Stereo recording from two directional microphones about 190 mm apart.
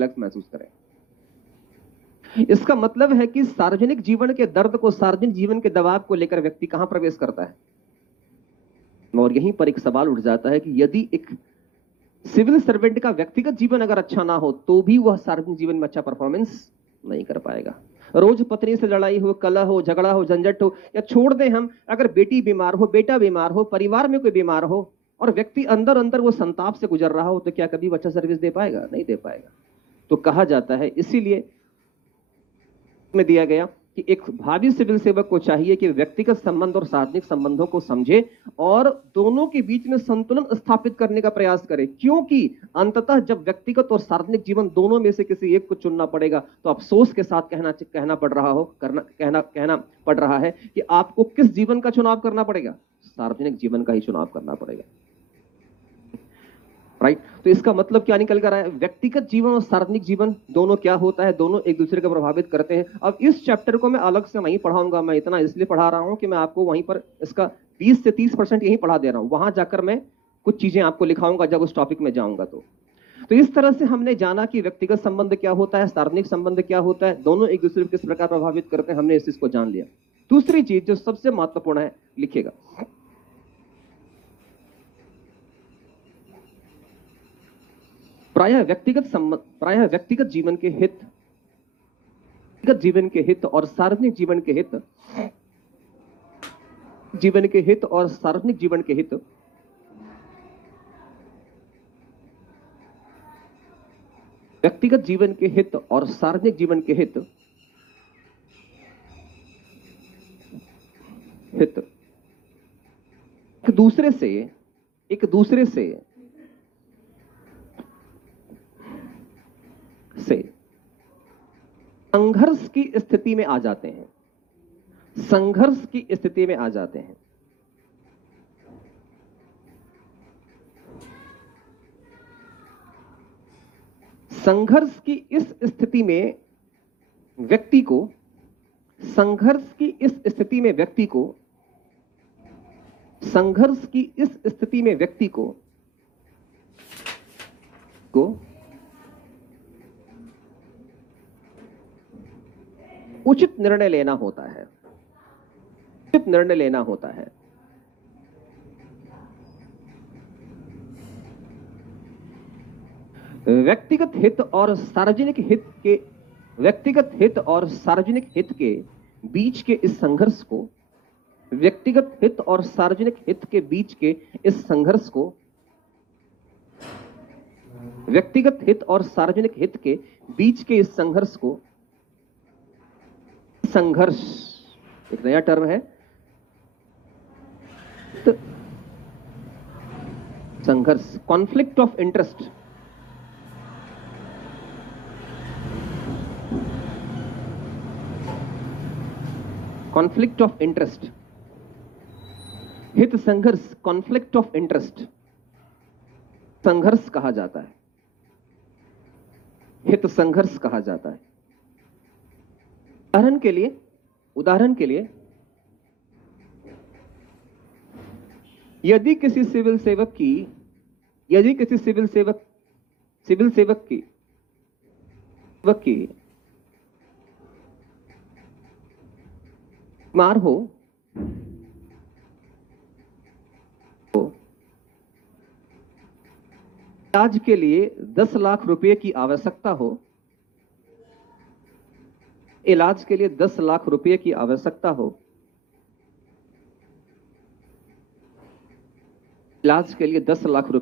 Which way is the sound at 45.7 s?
35° right (ahead or behind).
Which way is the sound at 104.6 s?
40° right (ahead or behind).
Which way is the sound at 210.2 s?
35° right (ahead or behind).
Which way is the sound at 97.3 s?
35° right (ahead or behind).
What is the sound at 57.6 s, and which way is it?
Speech, 35° right (ahead or behind).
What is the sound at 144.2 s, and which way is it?
Speech, 50° right (ahead or behind).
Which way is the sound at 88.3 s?
35° right (ahead or behind).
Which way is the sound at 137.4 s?
35° right (ahead or behind).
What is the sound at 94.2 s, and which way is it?
Speech, 45° right (ahead or behind).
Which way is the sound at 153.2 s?
35° right (ahead or behind).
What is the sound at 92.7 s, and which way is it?
Speech, 40° right (ahead or behind).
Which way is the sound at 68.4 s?
35° right (ahead or behind).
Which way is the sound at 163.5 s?
35° right (ahead or behind).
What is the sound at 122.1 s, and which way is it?
A woman's voice, 35° right (ahead or behind).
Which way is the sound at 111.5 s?
45° right (ahead or behind).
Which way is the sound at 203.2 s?
35° right (ahead or behind).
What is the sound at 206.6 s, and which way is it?
Speech, 35° right (ahead or behind).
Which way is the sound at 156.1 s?
35° right (ahead or behind).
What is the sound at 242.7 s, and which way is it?
Speech, 35° right (ahead or behind).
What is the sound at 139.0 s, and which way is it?
A woman's voice, 35° right (ahead or behind).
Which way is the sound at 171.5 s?
35° right (ahead or behind).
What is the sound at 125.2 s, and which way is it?
A woman's voice, 35° right (ahead or behind).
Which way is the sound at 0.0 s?
40° right (ahead or behind).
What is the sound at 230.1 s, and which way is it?
Speech, 35° right (ahead or behind).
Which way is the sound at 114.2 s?
35° right (ahead or behind).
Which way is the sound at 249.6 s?
35° right (ahead or behind).